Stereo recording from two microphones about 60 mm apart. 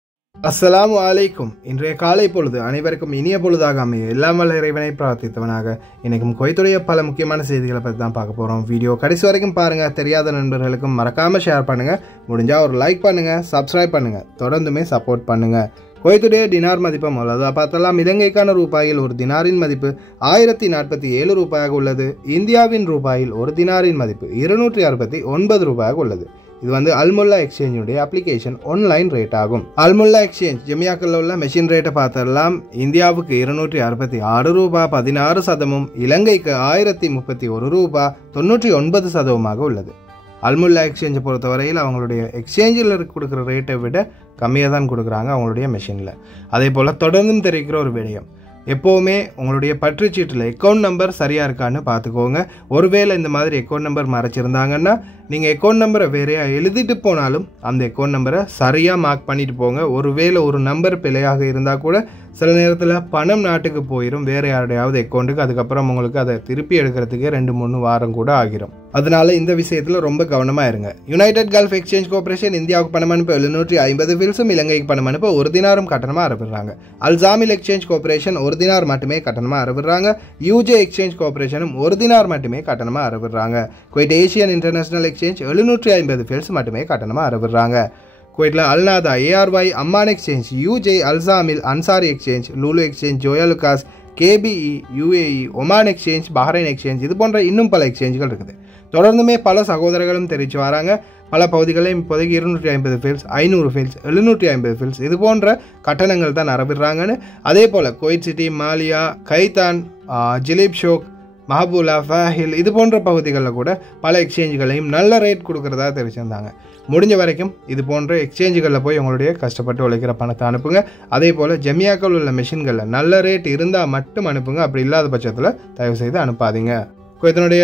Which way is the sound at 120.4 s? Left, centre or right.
Left.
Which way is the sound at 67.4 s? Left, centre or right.
Centre.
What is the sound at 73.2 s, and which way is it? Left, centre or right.
A man's voice, left.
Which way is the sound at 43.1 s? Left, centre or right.
Left.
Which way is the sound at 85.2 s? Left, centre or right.
Left.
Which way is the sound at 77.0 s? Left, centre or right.
Left.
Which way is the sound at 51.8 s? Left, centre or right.
Left.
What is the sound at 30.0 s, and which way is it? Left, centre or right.
Speech, left.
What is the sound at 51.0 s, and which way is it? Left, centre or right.
A man's voice, centre.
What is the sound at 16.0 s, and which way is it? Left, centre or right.
A man's voice, left.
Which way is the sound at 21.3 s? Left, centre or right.
Left.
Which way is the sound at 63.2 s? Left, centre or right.
Centre.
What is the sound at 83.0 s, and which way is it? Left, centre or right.
A man's voice, left.